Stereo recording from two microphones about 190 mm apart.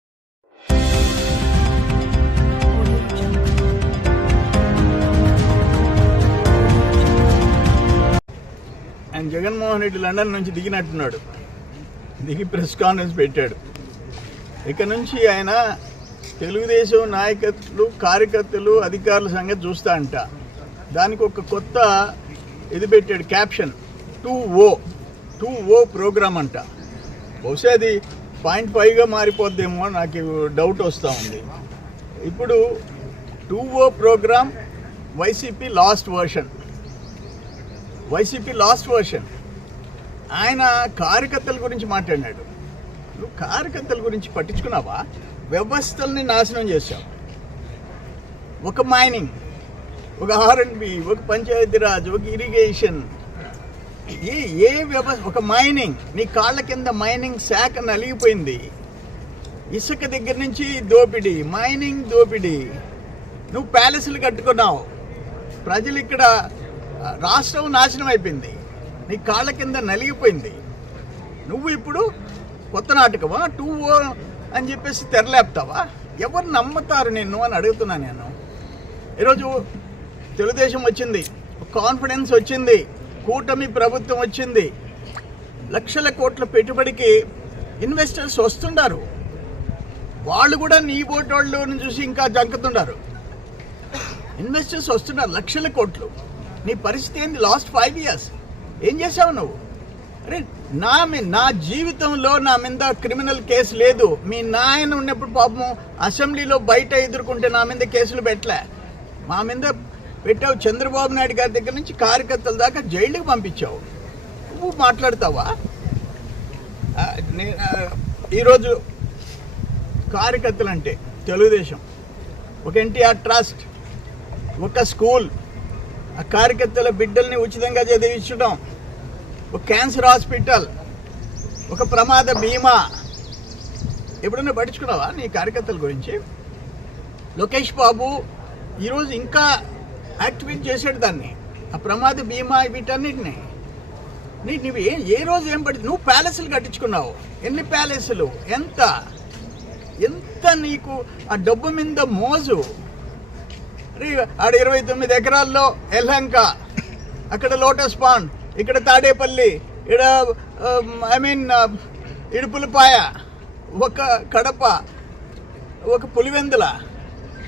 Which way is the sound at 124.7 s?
5° right (ahead or behind).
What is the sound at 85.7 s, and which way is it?
A man's voice, 10° right (ahead or behind).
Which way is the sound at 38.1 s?
10° right (ahead or behind).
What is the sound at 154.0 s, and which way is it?
A man's voice, 10° right (ahead or behind).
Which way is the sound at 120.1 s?
5° right (ahead or behind).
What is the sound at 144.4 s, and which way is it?
A man's voice, 5° right (ahead or behind).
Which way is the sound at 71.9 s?
10° right (ahead or behind).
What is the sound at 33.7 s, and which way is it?
A man's voice, 5° right (ahead or behind).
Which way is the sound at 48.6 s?
10° right (ahead or behind).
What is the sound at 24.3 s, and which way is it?
A man's voice, 10° right (ahead or behind).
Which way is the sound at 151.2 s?
5° right (ahead or behind).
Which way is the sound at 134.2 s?
10° right (ahead or behind).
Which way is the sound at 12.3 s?
5° right (ahead or behind).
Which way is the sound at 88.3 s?
10° right (ahead or behind).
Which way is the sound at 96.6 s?
10° right (ahead or behind).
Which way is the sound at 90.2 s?
10° right (ahead or behind).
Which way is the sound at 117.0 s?
10° right (ahead or behind).